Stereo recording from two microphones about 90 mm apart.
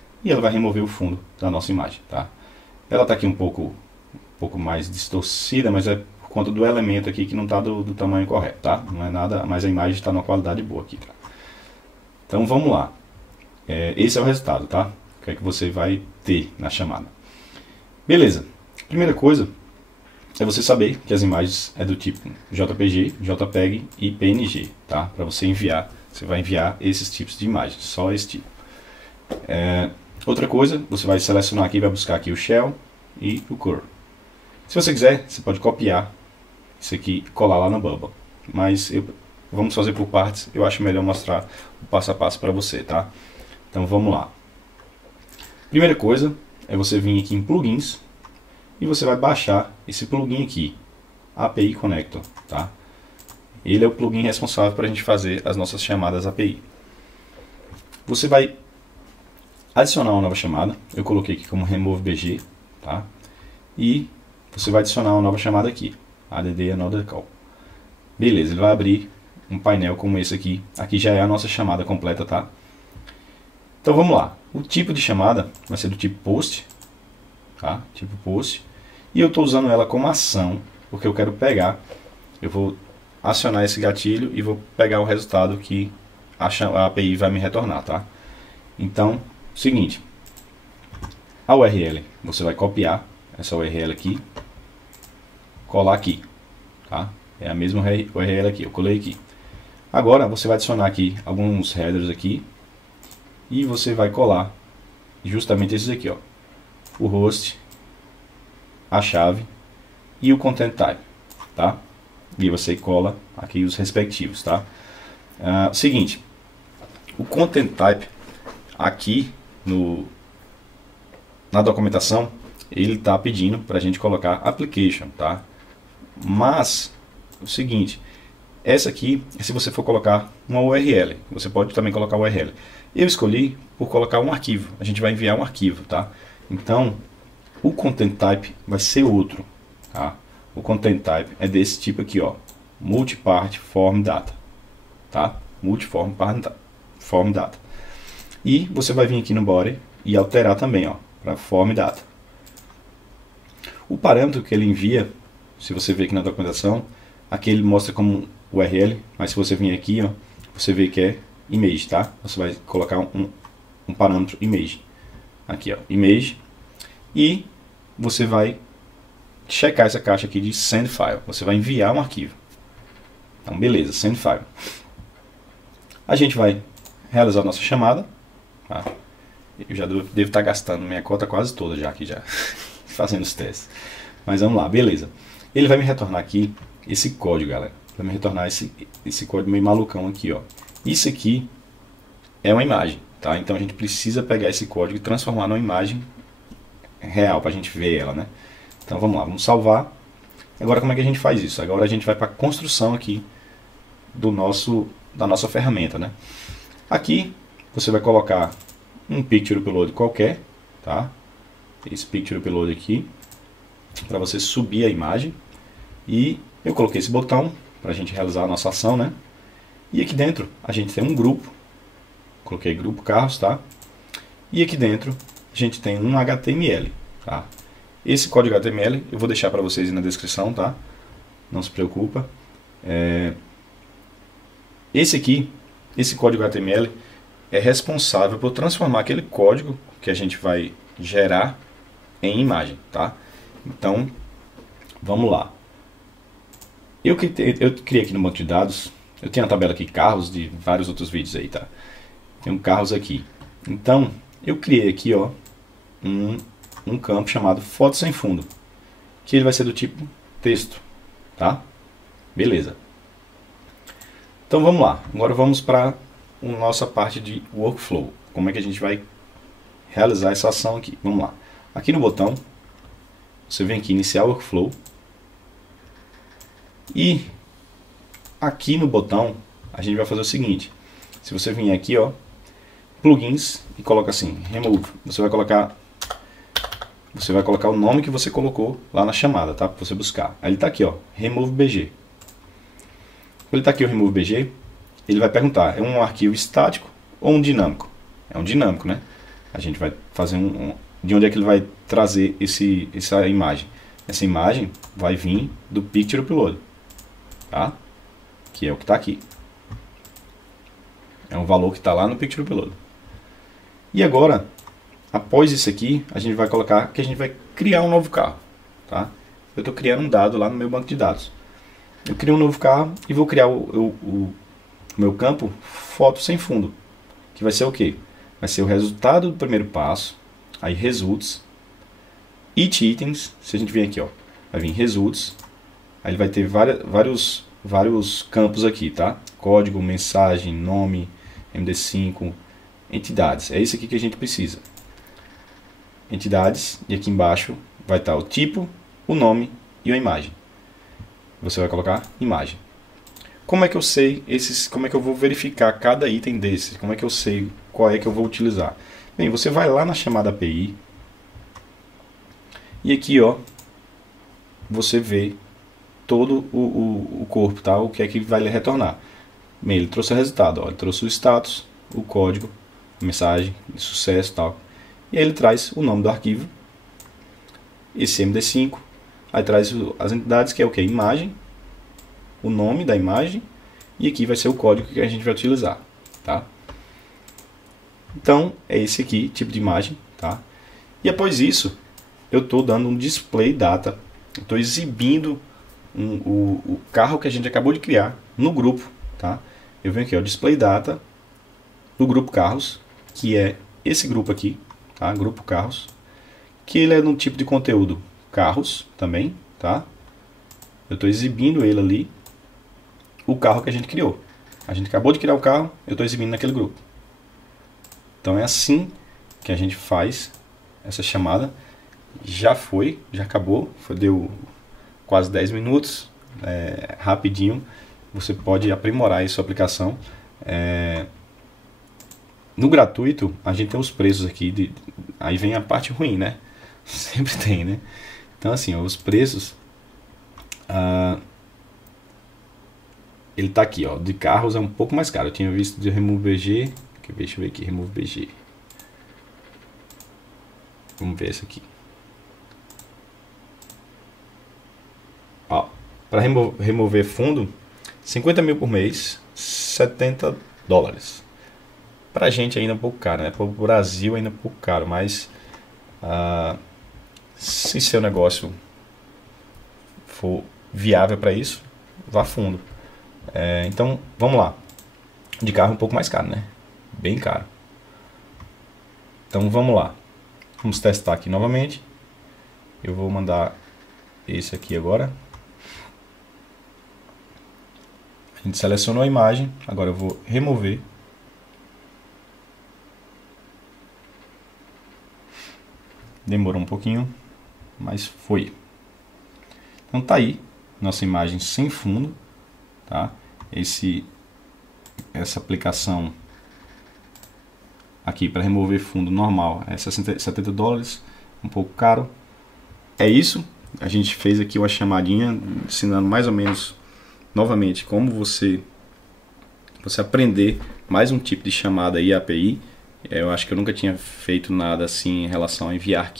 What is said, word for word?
E ela vai remover o fundo da nossa imagem, tá? Ela está aqui um pouco, um pouco mais distorcida, mas é por conta do elemento aqui que não está do, do tamanho correto, tá? Não é nada, mas a imagem está numa qualidade boa aqui, tá? Então vamos lá. É, esse é o resultado, tá? O que é que você vai ter na chamada. Beleza. Primeira coisa é você saber que as imagens é do tipo J P G, JPEG e P N G, tá? Para você enviar, você vai enviar esses tipos de imagens, só esse tipo. É, outra coisa, você vai selecionar aqui, vai buscar aqui o Shell e o Curl. Se você quiser, você pode copiar isso aqui e colar lá no Bubble. Mas eu, vamos fazer por partes, eu acho melhor mostrar o passo a passo para você, tá? Então vamos lá. Primeira coisa é você vir aqui em Plugins e você vai baixar esse plugin aqui, A P I Connector, tá? Ele é o plugin responsável para a gente fazer as nossas chamadas A P I. Você vai adicionar uma nova chamada, eu coloquei aqui como Remove B G, tá? E você vai adicionar uma nova chamada aqui, add another call. Beleza, ele vai abrir um painel como esse aqui. Aqui já é a nossa chamada completa, tá? Então vamos lá. O tipo de chamada vai ser do tipo post, tá? Tipo post. E eu estou usando ela como ação, porque eu quero pegar, eu vou acionar esse gatilho e vou pegar o resultado que a, a A P I vai me retornar, tá? Então, seguinte, a U R L, você vai copiar essa U R L aqui, colar aqui, tá? É a mesma U R L aqui, eu colei aqui. Agora você vai adicionar aqui alguns headers aqui e você vai colar justamente esses aqui, ó, o host, a chave e o content type, tá? E você cola aqui os respectivos, tá? Uh, seguinte, o content type aqui no na documentação ele está pedindo para a gente colocar application, tá? Mas o seguinte, essa aqui é se você for colocar uma U R L, você pode também colocar U R L. Eu escolhi por colocar um arquivo, a gente vai enviar um arquivo, tá? Então o content type vai ser outro, tá? O content type é desse tipo aqui, ó, multipart form data, tá? Multiform form data. E você vai vir aqui no body e alterar também, ó, para form data. O parâmetro que ele envia, se você ver aqui na documentação, aqui ele mostra como U R L, mas se você vir aqui, ó, você vê que é image, tá? Você vai colocar um, um parâmetro image, aqui, ó, image, e você vai checar essa caixa aqui de send file, você vai enviar um arquivo. Então beleza, send file. A gente vai realizar a nossa chamada, tá? Eu já devo estar gastando minha cota quase toda já aqui já, fazendo os testes. Mas vamos lá, beleza. Ele vai me retornar aqui esse código, galera. Vai me retornar esse, esse código meio malucão aqui, ó. Isso aqui é uma imagem, tá? Então a gente precisa pegar esse código e transformar numa imagem real para a gente ver ela, né? Então vamos lá, vamos salvar. Agora como é que a gente faz isso? Agora a gente vai para a construção aqui do nosso, da nossa ferramenta, né? Aqui você vai colocar um picture upload qualquer, tá? Esse picture upload aqui, para você subir a imagem. E eu coloquei esse botão para a gente realizar a nossa ação, né? E aqui dentro a gente tem um grupo, coloquei grupo carros, tá? E aqui dentro a gente tem um H T M L, tá? Esse código H T M L eu vou deixar para vocês aí na descrição, tá? Não se preocupa. É... Esse aqui, esse código H T M L é responsável por transformar aquele código que a gente vai gerar em imagem, tá? Então, vamos lá. Eu criei, eu criei aqui no banco de dados, eu tenho a tabela aqui, carros, de vários outros vídeos aí, tá? Tem um carros aqui. Então, eu criei aqui, ó, um, um campo chamado foto sem fundo, que ele vai ser do tipo texto, tá? Beleza. Então vamos lá, agora vamos para a nossa parte de workflow. Como é que a gente vai realizar essa ação aqui? Vamos lá. Aqui no botão, você vem aqui iniciar workflow. E aqui no botão, a gente vai fazer o seguinte. Se você vier aqui, ó, plugins e coloca assim, remove. Você vai colocar, você vai colocar o nome que você colocou lá na chamada, tá? Para você buscar. Aí ele está aqui, ó, remove B G. Quando ele está aqui o remove B G, ele vai perguntar, é um arquivo estático ou um dinâmico? É um dinâmico, né? A gente vai fazer um, um de onde é que ele vai trazer esse, essa imagem? Essa imagem vai vir do Picture Upload, tá? Que é o que está aqui. É um valor que está lá no Picture Upload. E agora, após isso aqui, a gente vai colocar que a gente vai criar um novo carro, tá? Eu estou criando um dado lá no meu banco de dados. Eu crio um novo carro e vou criar o, o, o meu campo foto sem fundo, que vai ser o quê? Vai ser o resultado do primeiro passo, aí results, each items, se a gente vir aqui, ó, vai vir results, aí ele vai ter várias, vários, vários campos aqui, tá? Código, mensagem, nome, M D cinco, entidades, é isso aqui que a gente precisa. Entidades, e aqui embaixo vai estar o tipo, o nome e a imagem. Você vai colocar imagem. Como é que eu sei esses, como é que eu vou verificar cada item desses? Como é que eu sei qual é que eu vou utilizar? Bem, você vai lá na chamada A P I e aqui, ó, você vê todo o, o, o corpo, tá? O que é que vai lhe retornar. Bem, ele trouxe o resultado, ó, ele trouxe o status, o código, a mensagem de sucesso, tal. E aí ele traz o nome do arquivo, esse M D cinco. Aí traz as entidades, que é o que? Imagem, o nome da imagem, e aqui vai ser o código que a gente vai utilizar, tá? Então, é esse aqui, tipo de imagem, tá? E após isso, eu estou dando um display data, estou exibindo um, o, o carro que a gente acabou de criar no grupo, tá? Eu venho aqui, ó, display data, do grupo carros, que é esse grupo aqui, tá? Grupo carros, que ele é no tipo de conteúdo carros também, tá? Eu estou exibindo ele ali, o carro que a gente criou. A gente acabou de criar o carro, eu estou exibindo naquele grupo. Então é assim que a gente faz essa chamada. Já foi, já acabou, foi, deu quase dez minutos, é, rapidinho. Você pode aprimorar aí sua aplicação. É, no gratuito, a gente tem os preços aqui, de, aí vem a parte ruim, né? Sempre tem, né? Então assim, ó, os preços, ah, ele tá aqui, ó, de carros é um pouco mais caro. Eu tinha visto de Remove B G, deixa eu ver aqui, Remove B G. Vamos ver esse aqui. Ó, para remo remover fundo, cinquenta mil por mês, setenta dólares. Pra gente ainda é um pouco caro, né? Para o Brasil ainda é um pouco caro, mas ah, se seu negócio for viável para isso, vá fundo. É, então, vamos lá. De carro um pouco mais caro, né? Bem caro. Então, vamos lá. Vamos testar aqui novamente. Eu vou mandar esse aqui agora. A gente selecionou a imagem. Agora eu vou remover. Demorou um pouquinho, mas foi. Então tá aí nossa imagem sem fundo, tá? Esse, essa aplicação aqui para remover fundo normal é setenta dólares, um pouco caro. É isso. A gente fez aqui uma chamadinha ensinando mais ou menos novamente como você você aprender mais um tipo de chamada aí A P I. Eu acho que eu nunca tinha feito nada assim em relação a enviar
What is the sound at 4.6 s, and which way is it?
Speech, 5° right (ahead or behind).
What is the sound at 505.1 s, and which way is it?
Speech, 5° right (ahead or behind).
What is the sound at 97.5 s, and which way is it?
Speech, 5° right (ahead or behind).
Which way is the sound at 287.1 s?
5° right (ahead or behind).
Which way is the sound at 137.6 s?
10° right (ahead or behind).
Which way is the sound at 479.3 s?
5° right (ahead or behind).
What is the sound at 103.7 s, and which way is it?
Speech, 5° right (ahead or behind).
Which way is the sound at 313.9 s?
Centre (ahead or behind).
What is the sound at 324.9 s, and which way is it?
Speech, 5° right (ahead or behind).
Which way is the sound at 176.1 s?
Centre (ahead or behind).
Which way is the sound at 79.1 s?
5° right (ahead or behind).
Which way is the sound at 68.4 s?
10° right (ahead or behind).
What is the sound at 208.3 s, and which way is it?
Speech, 5° right (ahead or behind).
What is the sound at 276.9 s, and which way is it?
Speech, centre (ahead or behind).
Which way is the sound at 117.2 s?
Centre (ahead or behind).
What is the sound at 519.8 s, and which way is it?
Speech, 5° left (ahead or behind).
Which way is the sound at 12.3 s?
5° right (ahead or behind).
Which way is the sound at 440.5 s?
5° right (ahead or behind).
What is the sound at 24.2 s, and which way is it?
Speech, centre (ahead or behind).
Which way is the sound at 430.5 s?
5° right (ahead or behind).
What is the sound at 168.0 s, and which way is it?
Speech, 5° right (ahead or behind).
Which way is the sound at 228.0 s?
Centre (ahead or behind).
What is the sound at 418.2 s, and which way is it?
Speech, 5° right (ahead or behind).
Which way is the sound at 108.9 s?
5° right (ahead or behind).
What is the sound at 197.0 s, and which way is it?
Speech, centre (ahead or behind).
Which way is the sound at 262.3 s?
Centre (ahead or behind).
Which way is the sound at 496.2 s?
5° right (ahead or behind).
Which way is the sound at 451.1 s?
5° right (ahead or behind).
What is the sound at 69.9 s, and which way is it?
Speech, 5° right (ahead or behind).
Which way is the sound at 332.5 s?
Centre (ahead or behind).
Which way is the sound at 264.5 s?
5° right (ahead or behind).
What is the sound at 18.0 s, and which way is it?
Speech, centre (ahead or behind).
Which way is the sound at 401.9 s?
5° right (ahead or behind).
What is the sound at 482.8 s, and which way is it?
Speech, 10° right (ahead or behind).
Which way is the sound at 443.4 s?
Centre (ahead or behind).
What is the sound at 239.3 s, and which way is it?
Speech, centre (ahead or behind).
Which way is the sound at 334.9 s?
Centre (ahead or behind).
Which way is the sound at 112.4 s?
5° right (ahead or behind).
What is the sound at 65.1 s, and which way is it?
Speech, 10° right (ahead or behind).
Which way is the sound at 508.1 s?
5° right (ahead or behind).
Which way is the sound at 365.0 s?
Centre (ahead or behind).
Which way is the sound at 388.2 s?
Centre (ahead or behind).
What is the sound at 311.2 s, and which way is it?
Speech, centre (ahead or behind).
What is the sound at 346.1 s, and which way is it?
Speech, centre (ahead or behind).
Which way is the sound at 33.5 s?
20° right (ahead or behind).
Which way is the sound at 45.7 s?
Centre (ahead or behind).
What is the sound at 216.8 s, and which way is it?
Speech, 5° right (ahead or behind).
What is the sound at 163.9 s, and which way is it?
Speech, 5° right (ahead or behind).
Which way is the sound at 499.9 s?
5° right (ahead or behind).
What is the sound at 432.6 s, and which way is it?
Speech, centre (ahead or behind).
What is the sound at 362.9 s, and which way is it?
Speech, 5° right (ahead or behind).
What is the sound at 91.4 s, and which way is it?
Speech, centre (ahead or behind).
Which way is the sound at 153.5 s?
Centre (ahead or behind).